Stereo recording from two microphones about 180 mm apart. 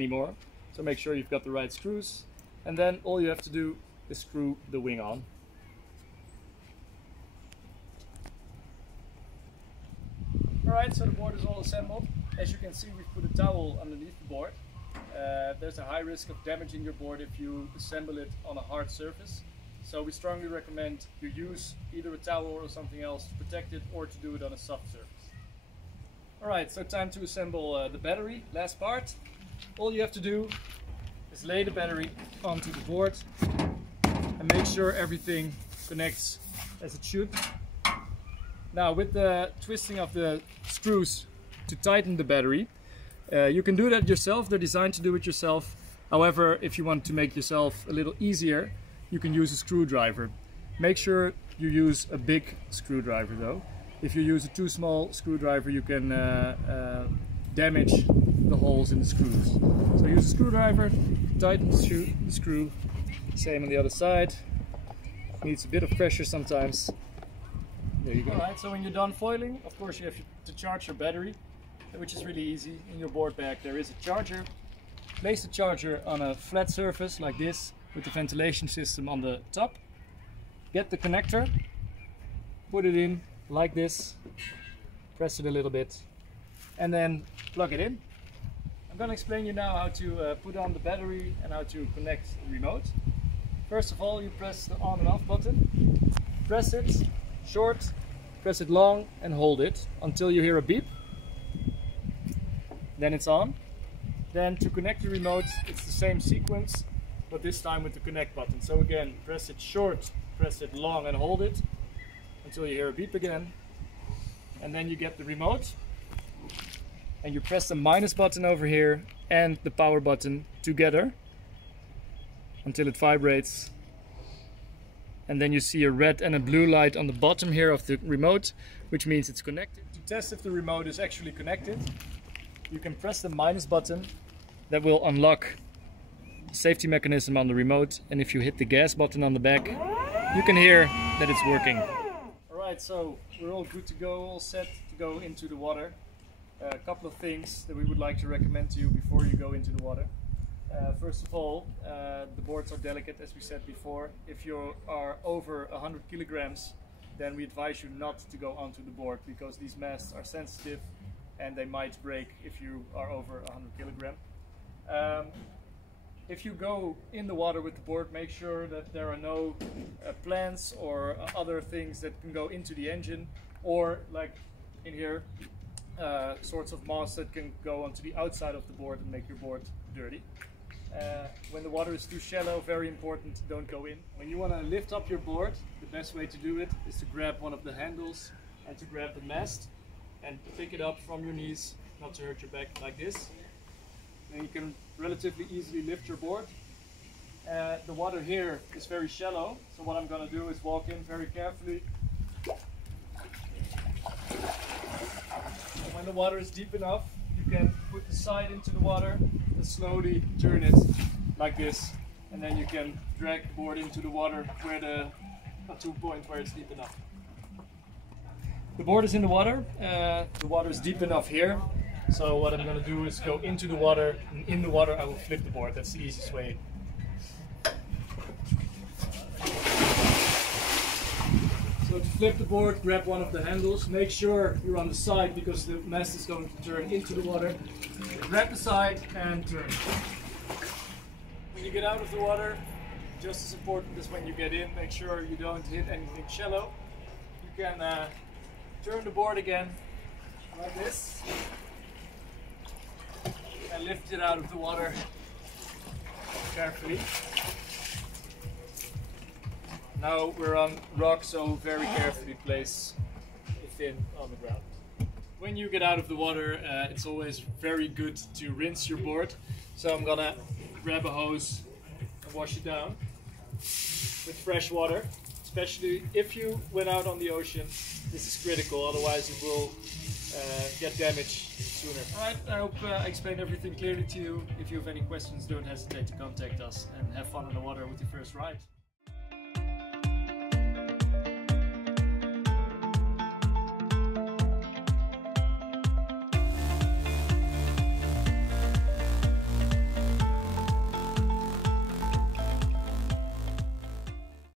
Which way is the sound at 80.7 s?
25° right (ahead or behind).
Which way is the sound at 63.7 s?
25° right (ahead or behind).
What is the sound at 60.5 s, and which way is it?
Speech, 30° right (ahead or behind).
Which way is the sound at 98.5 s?
30° right (ahead or behind).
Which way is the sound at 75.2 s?
30° right (ahead or behind).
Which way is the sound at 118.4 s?
60° right (ahead or behind).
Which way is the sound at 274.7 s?
10° right (ahead or behind).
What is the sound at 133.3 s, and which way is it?
Speech, 45° right (ahead or behind).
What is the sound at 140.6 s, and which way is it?
Speech, 70° right (ahead or behind).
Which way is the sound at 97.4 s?
15° right (ahead or behind).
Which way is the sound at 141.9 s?
Centre (ahead or behind).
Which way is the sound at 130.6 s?
Centre (ahead or behind).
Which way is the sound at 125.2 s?
60° right (ahead or behind).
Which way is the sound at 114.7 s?
30° right (ahead or behind).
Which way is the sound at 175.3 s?
10° right (ahead or behind).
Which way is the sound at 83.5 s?
35° right (ahead or behind).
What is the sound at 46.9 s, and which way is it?
Speech, 30° right (ahead or behind).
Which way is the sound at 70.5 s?
15° right (ahead or behind).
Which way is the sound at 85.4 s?
30° right (ahead or behind).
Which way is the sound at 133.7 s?
25° right (ahead or behind).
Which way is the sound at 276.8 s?
5° right (ahead or behind).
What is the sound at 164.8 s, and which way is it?
Speech, 10° right (ahead or behind).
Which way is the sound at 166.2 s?
10° right (ahead or behind).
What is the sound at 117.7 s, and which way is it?
Speech, 65° right (ahead or behind).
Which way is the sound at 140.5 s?
70° right (ahead or behind).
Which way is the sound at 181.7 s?
15° right (ahead or behind).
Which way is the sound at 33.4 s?
Centre (ahead or behind).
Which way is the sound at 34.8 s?
5° right (ahead or behind).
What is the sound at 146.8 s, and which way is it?
Speech, 10° right (ahead or behind).